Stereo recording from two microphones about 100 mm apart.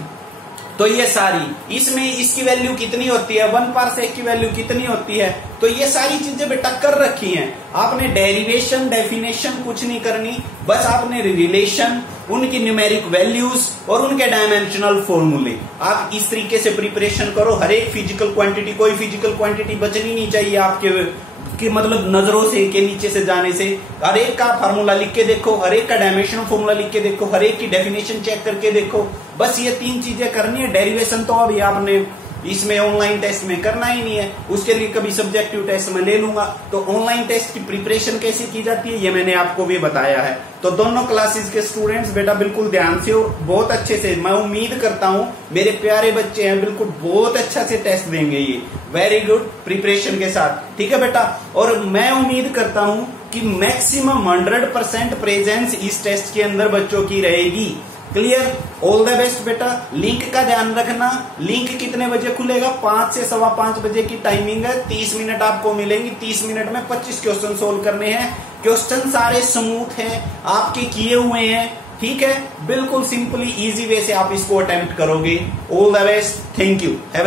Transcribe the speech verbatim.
तो ये सारी, इसमें इसकी वैल्यू कितनी होती है, वन पारसेक की वैल्यू कितनी होती है। तो ये सारी चीजें बेटा कर रखी हैं। आपने डेरिवेशन डेफिनेशन कुछ नहीं करनी, बस आपने रिलेशन, उनकी न्यूमेरिक वैल्यूज और उनके डायमेंशनल फॉर्मूले, आप इस तरीके से प्रिपरेशन करो। हर एक फिजिकल क्वांटिटी, कोई फिजिकल क्वांटिटी बचनी नहीं चाहिए आपके कि मतलब नजरों से के नीचे से जाने से। हर एक का फार्मूला लिख के देखो, हर एक का डायमेंशनल फॉर्मूला लिख के देखो, हर एक की डेफिनेशन चेक करके देखो। बस ये तीन चीजें करनी है। डेरिवेशन तो अभी आपने इसमें ऑनलाइन टेस्ट में करना ही नहीं है, उसके लिए कभी सब्जेक्टिव टेस्ट में ले लूंगा। तो ऑनलाइन टेस्ट की प्रिपरेशन कैसे की जाती है ये मैंने आपको भी बताया है। तो दोनों क्लासेस के स्टूडेंट्स बेटा बिल्कुल ध्यान से और बहुत अच्छे से, मैं उम्मीद करता हूं मेरे प्यारे बच्चे हैं बिल्कुल बहुत अच्छा से टेस्ट देंगे ये, वेरी गुड प्रिपरेशन के साथ, ठीक है बेटा। और मैं उम्मीद करता हूं कि मैक्सिमम हंड्रेड परसेंट प्रेजेंस इस टेस्ट के अंदर बच्चों की रहेगी। क्लियर, ऑल द बेस्ट बेटा। लिंक का ध्यान रखना, लिंक कितने बजे खुलेगा, पांच से सवा पांच बजे की टाइमिंग है। तीस मिनट आपको मिलेंगी, तीस मिनट में पच्चीस क्वेश्चन सोल्व करने हैं। क्वेश्चन सारे स्मूथ हैं, आपके किए हुए हैं, ठीक है, बिल्कुल सिंपली इजी वे से आप इसको अटेम्प्ट करोगे। All the best, thank you.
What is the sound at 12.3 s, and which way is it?
Speech, 15° right (ahead or behind).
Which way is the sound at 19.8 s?
15° right (ahead or behind).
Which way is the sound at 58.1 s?
20° right (ahead or behind).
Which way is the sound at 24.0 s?
Centre (ahead or behind).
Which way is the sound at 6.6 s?
10° right (ahead or behind).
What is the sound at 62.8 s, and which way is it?
A woman's voice, 15° right (ahead or behind).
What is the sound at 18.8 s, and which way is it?
Speech, 5° right (ahead or behind).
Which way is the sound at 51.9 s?
15° right (ahead or behind).